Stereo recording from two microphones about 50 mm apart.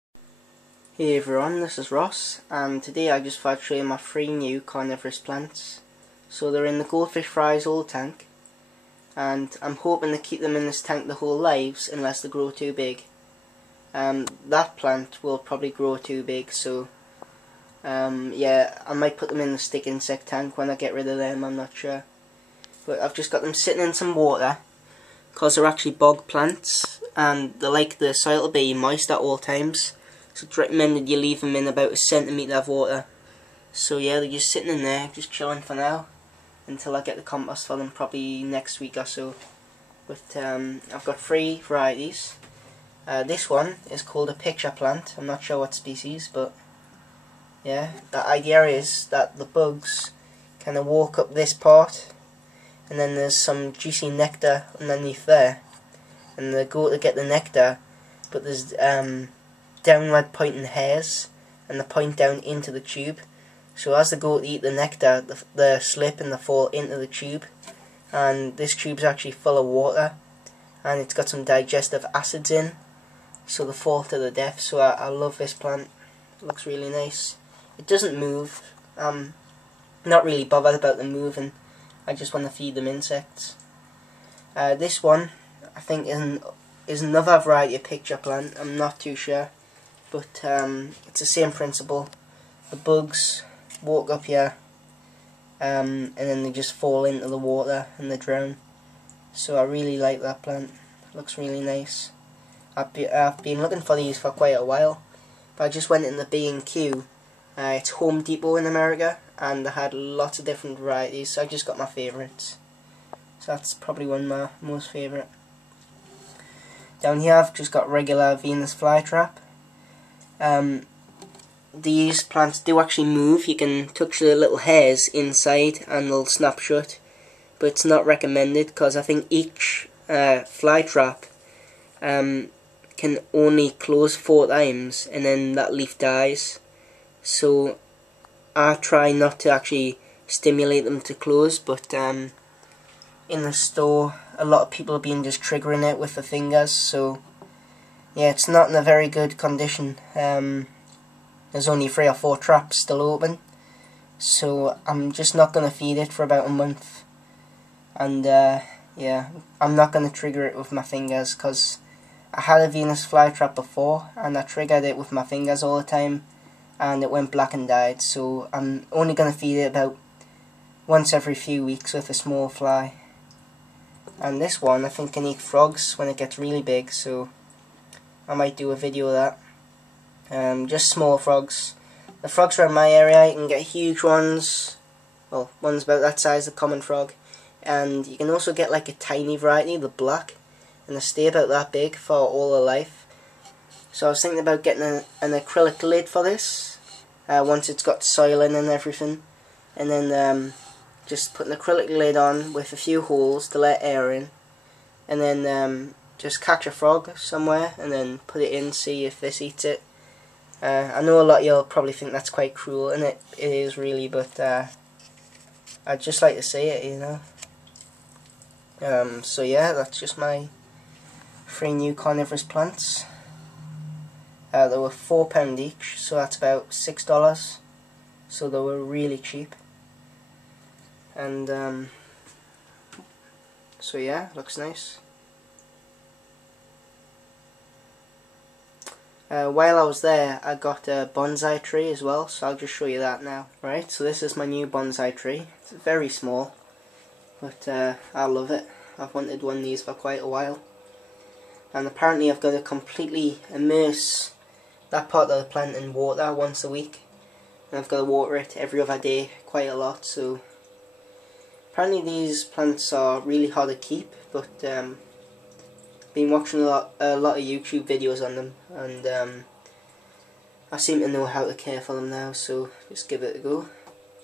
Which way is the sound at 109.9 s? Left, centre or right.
Left.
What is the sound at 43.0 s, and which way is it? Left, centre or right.
Speech, centre.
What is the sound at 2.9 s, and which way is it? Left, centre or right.
Speech, left.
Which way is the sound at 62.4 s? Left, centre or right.
Centre.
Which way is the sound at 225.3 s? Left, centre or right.
Centre.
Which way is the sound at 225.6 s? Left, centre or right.
Left.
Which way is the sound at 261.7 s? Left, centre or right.
Left.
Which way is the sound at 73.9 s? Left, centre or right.
Centre.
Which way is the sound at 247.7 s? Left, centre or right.
Centre.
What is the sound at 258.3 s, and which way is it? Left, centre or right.
Speech, left.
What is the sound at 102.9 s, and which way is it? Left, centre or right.
Speech, left.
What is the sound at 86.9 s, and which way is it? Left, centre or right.
Speech, centre.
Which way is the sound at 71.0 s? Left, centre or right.
Left.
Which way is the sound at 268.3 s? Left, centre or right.
Centre.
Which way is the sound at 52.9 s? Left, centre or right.
Centre.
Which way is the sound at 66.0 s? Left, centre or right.
Centre.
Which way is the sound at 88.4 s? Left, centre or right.
Centre.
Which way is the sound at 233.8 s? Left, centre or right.
Centre.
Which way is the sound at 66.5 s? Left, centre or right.
Left.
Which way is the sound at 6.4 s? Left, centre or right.
Centre.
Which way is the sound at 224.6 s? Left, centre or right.
Centre.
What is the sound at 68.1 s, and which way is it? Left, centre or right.
Speech, centre.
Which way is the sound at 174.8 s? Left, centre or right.
Centre.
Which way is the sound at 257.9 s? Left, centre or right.
Centre.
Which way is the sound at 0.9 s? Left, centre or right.
Centre.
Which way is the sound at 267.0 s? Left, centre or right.
Left.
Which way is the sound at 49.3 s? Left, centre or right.
Left.